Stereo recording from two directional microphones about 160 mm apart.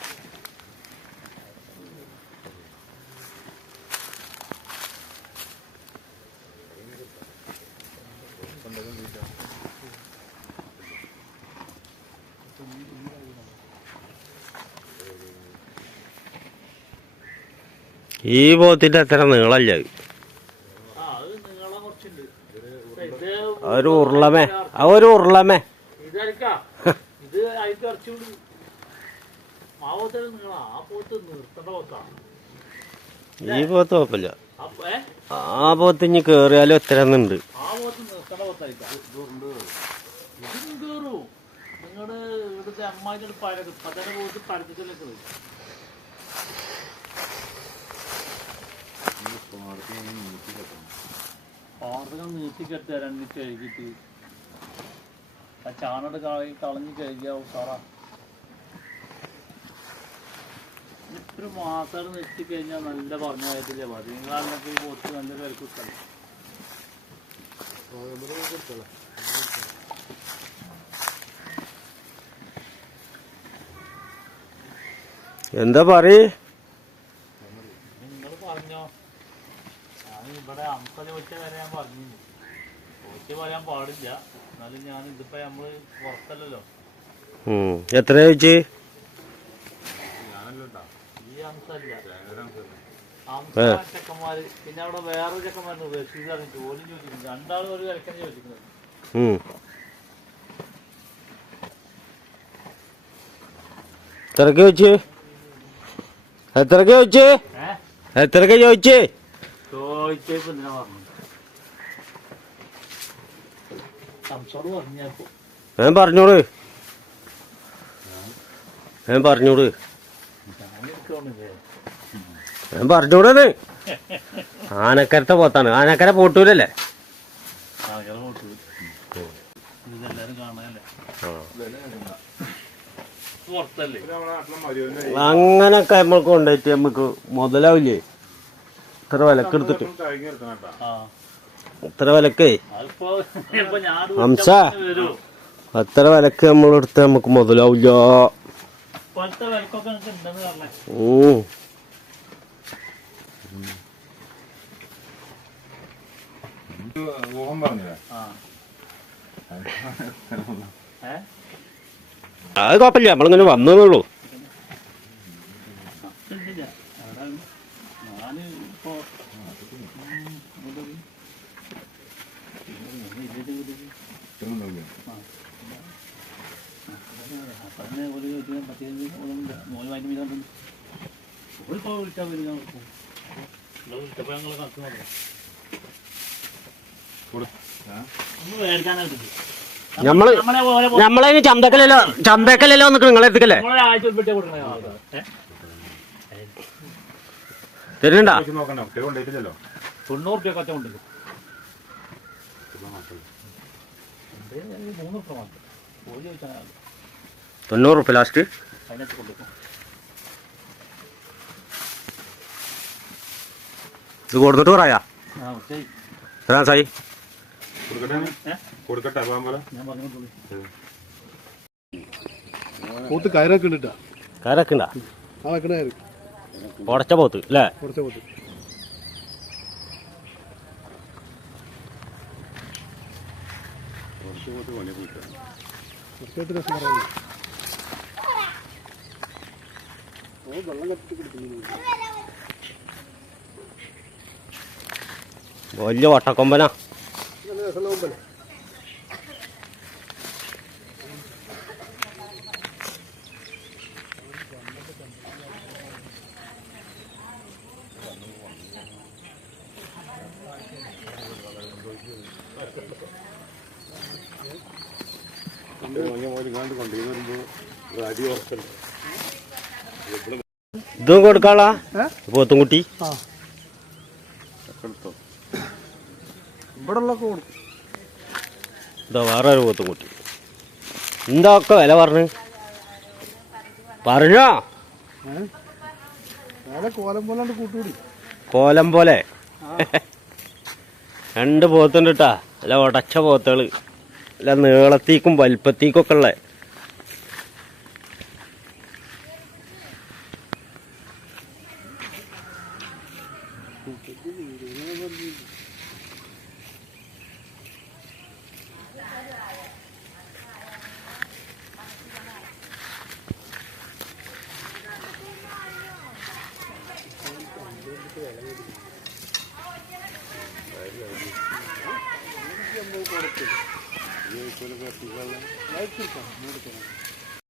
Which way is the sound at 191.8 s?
15° left (ahead or behind).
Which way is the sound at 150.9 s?
15° left (ahead or behind).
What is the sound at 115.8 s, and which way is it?
A man's voice, 15° left (ahead or behind).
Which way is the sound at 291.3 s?
5° left (ahead or behind).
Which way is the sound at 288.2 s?
10° left (ahead or behind).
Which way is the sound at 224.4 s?
15° left (ahead or behind).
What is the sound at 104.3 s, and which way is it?
A man's voice, 30° left (ahead or behind).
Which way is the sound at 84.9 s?
55° left (ahead or behind).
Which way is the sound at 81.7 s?
20° left (ahead or behind).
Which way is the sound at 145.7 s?
25° left (ahead or behind).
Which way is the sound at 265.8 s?
40° right (ahead or behind).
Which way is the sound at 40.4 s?
5° left (ahead or behind).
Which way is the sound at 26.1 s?
70° left (ahead or behind).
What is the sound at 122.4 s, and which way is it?
Speech, 20° left (ahead or behind).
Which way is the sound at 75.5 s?
20° left (ahead or behind).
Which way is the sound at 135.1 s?
15° left (ahead or behind).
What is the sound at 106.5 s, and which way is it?
A man's voice, 30° left (ahead or behind).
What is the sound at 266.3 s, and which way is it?
Speech, 25° right (ahead or behind).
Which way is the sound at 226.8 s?
5° left (ahead or behind).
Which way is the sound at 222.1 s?
60° left (ahead or behind).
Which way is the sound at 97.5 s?
30° left (ahead or behind).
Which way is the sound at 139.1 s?
25° left (ahead or behind).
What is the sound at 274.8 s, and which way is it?
Speech, 5° left (ahead or behind).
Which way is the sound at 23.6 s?
15° left (ahead or behind).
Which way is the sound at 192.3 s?
5° left (ahead or behind).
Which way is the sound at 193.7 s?
40° left (ahead or behind).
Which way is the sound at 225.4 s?
60° left (ahead or behind).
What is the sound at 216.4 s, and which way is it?
Speech, 15° left (ahead or behind).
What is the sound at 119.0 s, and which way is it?
Speech, 10° left (ahead or behind).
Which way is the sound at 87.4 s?
10° left (ahead or behind).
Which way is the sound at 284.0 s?
10° left (ahead or behind).